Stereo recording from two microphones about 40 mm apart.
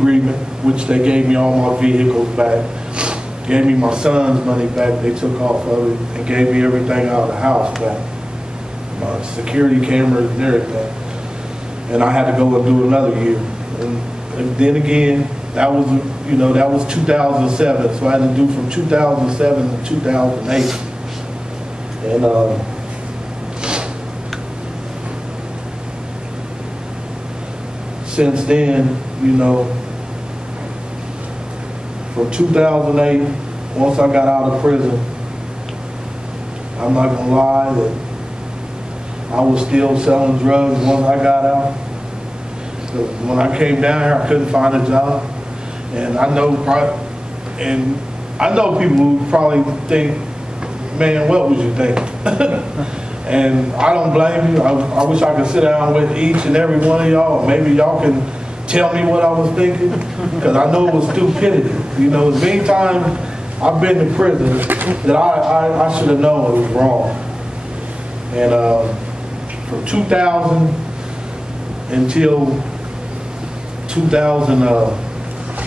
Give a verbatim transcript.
agreement, which they gave me all my vehicles back, gave me my son's money back, they took off of it, and gave me everything out of the house back, my security cameras and everything. And I had to go and do another year. And, and then again, that was, you know, that was two thousand seven, so I had to do from two thousand seven to two thousand eight. And um, since then, you know, from two thousand eight, once I got out of prison, I'm not gonna lie that I was still selling drugs once I got out. When I came down here, I couldn't find a job, and I know, and I know people who probably think, "Man, what was you thinking?" And I don't blame you. I, I wish I could sit down with each and every one of y'all. Maybe y'all can tell me what I was thinking, because I know it was stupidity. You know, many times I've been to prison that I, I, I should have known it was wrong. And uh, from two thousand until two thousand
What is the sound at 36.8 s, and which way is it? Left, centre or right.
A man's voice, right.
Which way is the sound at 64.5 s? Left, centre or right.
Right.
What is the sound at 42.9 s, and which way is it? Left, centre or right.
A man's voice, right.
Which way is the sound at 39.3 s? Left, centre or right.
Right.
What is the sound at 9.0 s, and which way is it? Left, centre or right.
A man's voice, right.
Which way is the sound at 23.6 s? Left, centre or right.
Right.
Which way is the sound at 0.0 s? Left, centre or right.
Right.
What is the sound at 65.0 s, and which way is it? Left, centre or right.
A man's voice, right.